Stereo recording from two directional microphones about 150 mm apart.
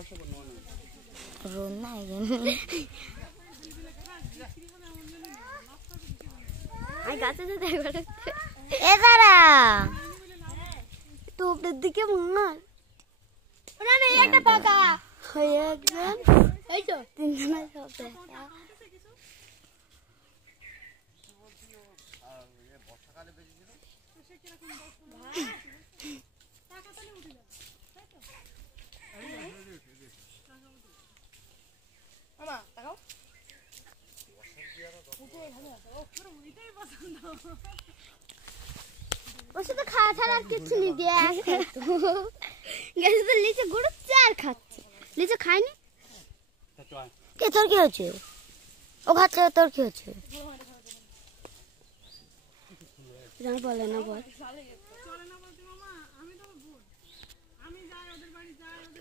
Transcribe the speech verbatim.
रोना है आई गाते थे देख बड़े ए तारा तो दद्दी के मुंगा उन्हें नहीं एक टपका है एक जन है जो तीन जन सब है मामा ताकाओ मुझे ভালো আছে ও পুরো ওইটাই পছন্দ ওসে তো খাওয়া ছাড়া আর কিছু নেই দিয়ে আসে গেছে তো লিচু গুড় চার খাচ্ছে লিচু খায়নি কে তোর কি হচ্ছে ও খাচ্ছে তোর কি হচ্ছে জান বলে না বল চলে না বলতে মামা আমি তো বোন আমি যাই ওদের বাড়ি যাই ওদের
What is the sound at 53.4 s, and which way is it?
Speech, 90° right.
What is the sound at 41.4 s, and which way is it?
Speech, 15° right (ahead or behind).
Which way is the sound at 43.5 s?
40° right (ahead or behind).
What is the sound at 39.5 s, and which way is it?
A child's voice, 15° right (ahead or behind).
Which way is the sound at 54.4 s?
55° left (ahead or behind).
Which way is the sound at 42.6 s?
50° right (ahead or behind).